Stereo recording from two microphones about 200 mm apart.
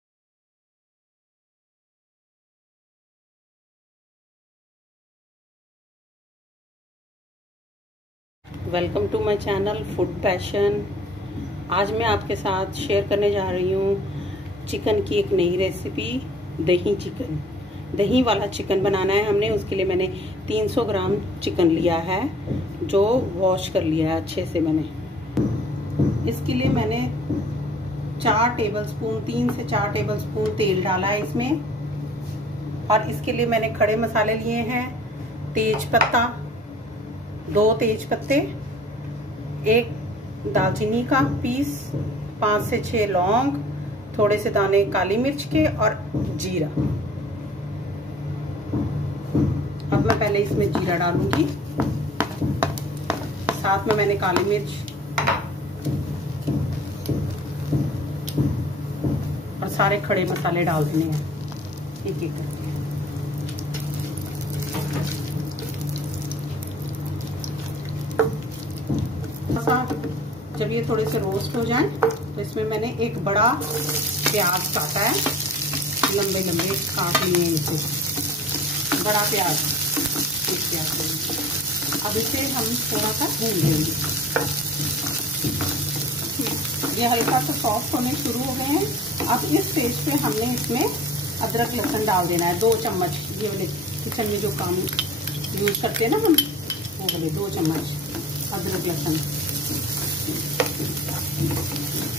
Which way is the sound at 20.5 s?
30° right (ahead or behind).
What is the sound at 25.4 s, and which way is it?
Throbbing, centre (ahead or behind).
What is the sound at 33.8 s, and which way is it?
Speech, 40° right (ahead or behind).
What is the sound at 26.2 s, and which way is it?
Speech, 30° right (ahead or behind).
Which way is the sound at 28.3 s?
30° right (ahead or behind).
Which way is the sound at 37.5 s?
40° right (ahead or behind).